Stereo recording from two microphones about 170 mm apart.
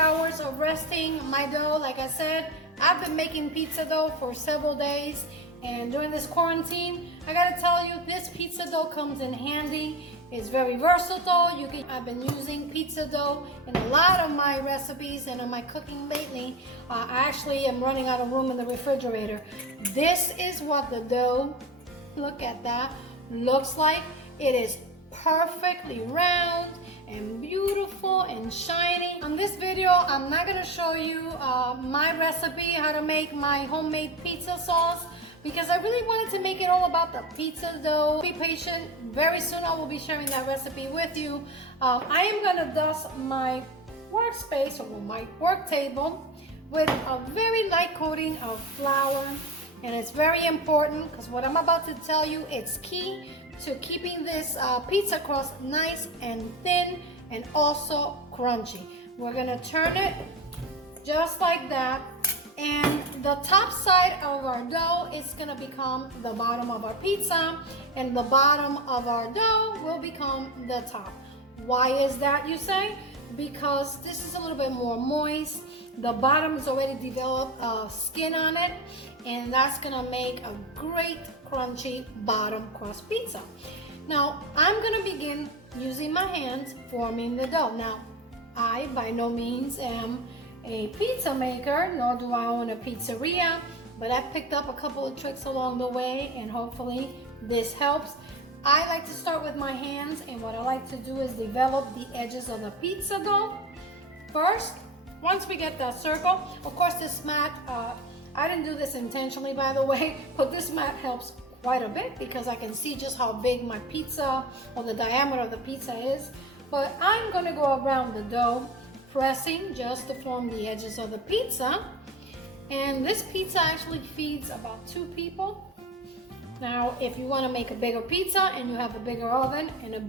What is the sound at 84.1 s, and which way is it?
Child singing, 40° left (ahead or behind).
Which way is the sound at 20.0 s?
40° left (ahead or behind).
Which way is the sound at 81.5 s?
40° left (ahead or behind).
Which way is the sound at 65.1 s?
30° left (ahead or behind).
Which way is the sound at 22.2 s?
40° left (ahead or behind).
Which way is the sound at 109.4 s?
35° left (ahead or behind).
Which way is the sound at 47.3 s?
40° left (ahead or behind).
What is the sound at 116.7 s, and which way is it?
Speech, 25° left (ahead or behind).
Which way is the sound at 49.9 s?
40° left (ahead or behind).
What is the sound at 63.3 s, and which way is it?
A woman's voice, 40° left (ahead or behind).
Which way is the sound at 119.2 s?
35° left (ahead or behind).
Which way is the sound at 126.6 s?
30° left (ahead or behind).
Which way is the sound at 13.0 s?
40° left (ahead or behind).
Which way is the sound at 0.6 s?
40° left (ahead or behind).